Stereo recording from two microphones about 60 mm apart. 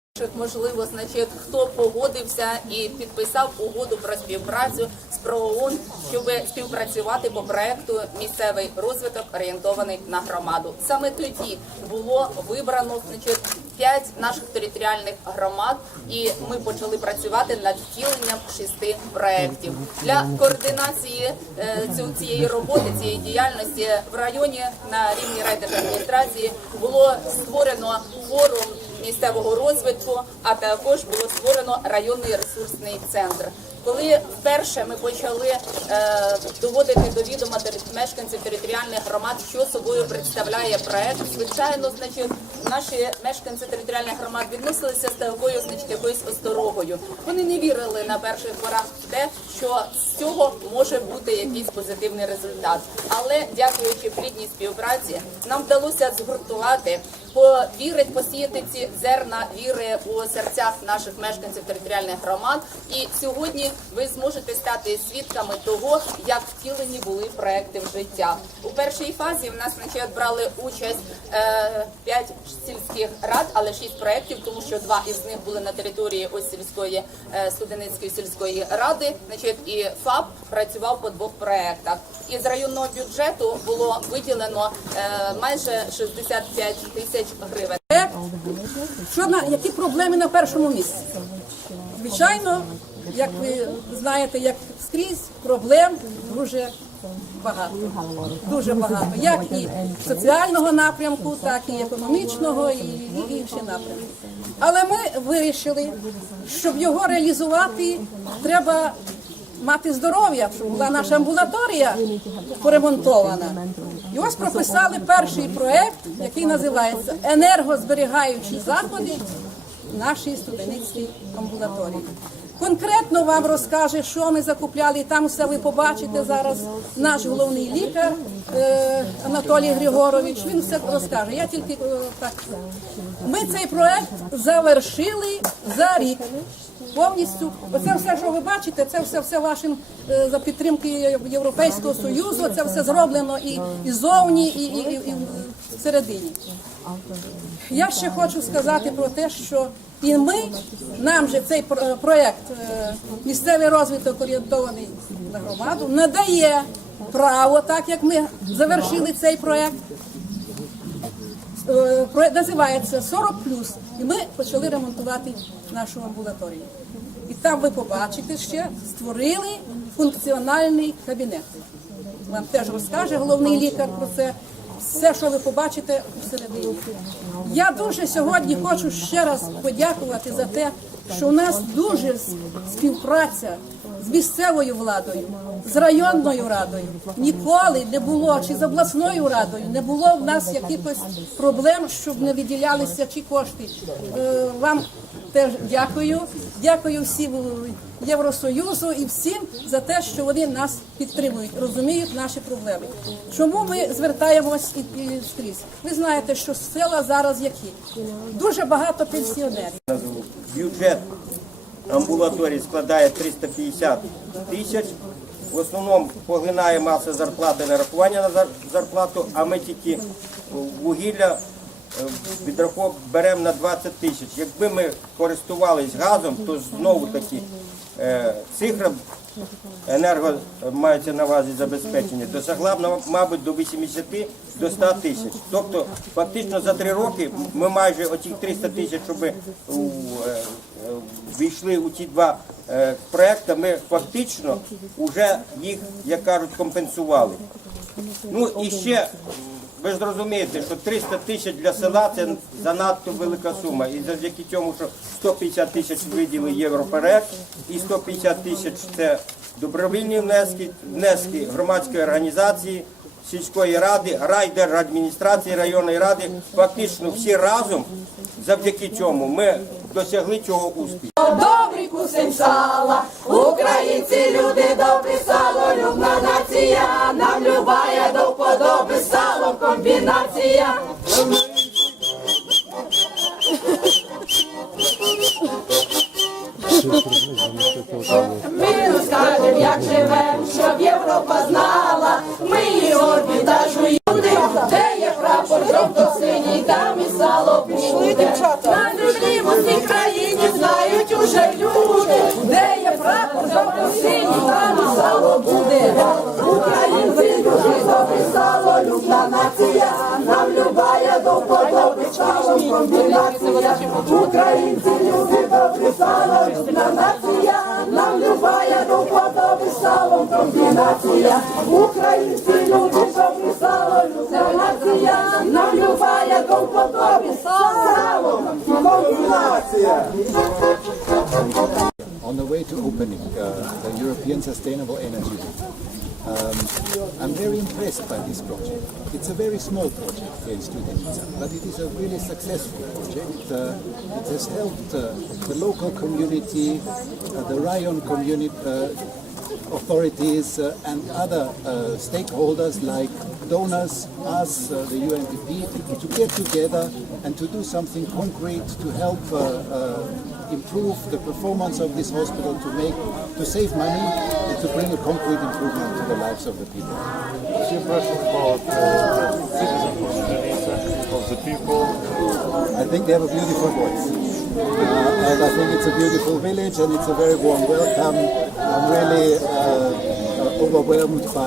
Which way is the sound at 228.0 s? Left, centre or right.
Centre.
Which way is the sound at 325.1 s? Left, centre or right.
Left.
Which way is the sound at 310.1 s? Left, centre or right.
Left.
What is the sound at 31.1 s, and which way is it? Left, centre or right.
Speech, left.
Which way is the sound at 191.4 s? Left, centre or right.
Centre.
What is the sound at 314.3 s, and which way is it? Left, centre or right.
A capella, left.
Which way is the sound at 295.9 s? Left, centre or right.
Centre.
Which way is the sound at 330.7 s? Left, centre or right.
Left.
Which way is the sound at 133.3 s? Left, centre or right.
Centre.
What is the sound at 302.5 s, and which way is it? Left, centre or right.
Chatter, left.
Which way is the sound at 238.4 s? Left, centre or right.
Centre.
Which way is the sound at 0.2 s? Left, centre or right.
Centre.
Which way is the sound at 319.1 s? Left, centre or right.
Left.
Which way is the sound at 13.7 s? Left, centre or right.
Centre.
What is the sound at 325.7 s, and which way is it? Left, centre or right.
A capella, left.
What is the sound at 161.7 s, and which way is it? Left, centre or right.
A woman's voice, centre.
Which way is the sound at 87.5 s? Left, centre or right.
Centre.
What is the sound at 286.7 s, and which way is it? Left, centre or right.
Music, centre.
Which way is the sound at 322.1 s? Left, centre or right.
Left.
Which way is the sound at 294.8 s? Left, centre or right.
Centre.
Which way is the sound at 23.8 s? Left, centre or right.
Centre.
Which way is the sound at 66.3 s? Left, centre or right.
Centre.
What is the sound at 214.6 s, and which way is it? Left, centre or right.
A man's voice, centre.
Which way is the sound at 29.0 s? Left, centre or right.
Centre.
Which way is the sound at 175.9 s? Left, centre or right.
Centre.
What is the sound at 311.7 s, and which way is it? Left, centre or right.
A capella, left.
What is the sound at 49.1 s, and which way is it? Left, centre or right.
A woman's voice, centre.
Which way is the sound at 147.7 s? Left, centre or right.
Centre.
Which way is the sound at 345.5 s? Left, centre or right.
Centre.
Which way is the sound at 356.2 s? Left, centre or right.
Right.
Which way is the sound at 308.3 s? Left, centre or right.
Left.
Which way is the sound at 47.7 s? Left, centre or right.
Centre.